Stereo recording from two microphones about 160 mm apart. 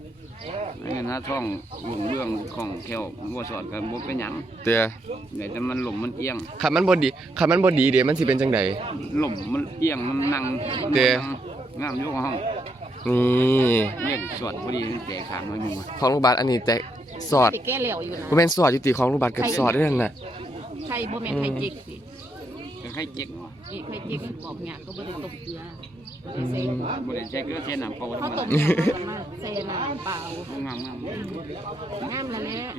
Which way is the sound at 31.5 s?
35° right (ahead or behind).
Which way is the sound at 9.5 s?
15° left (ahead or behind).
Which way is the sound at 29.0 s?
20° right (ahead or behind).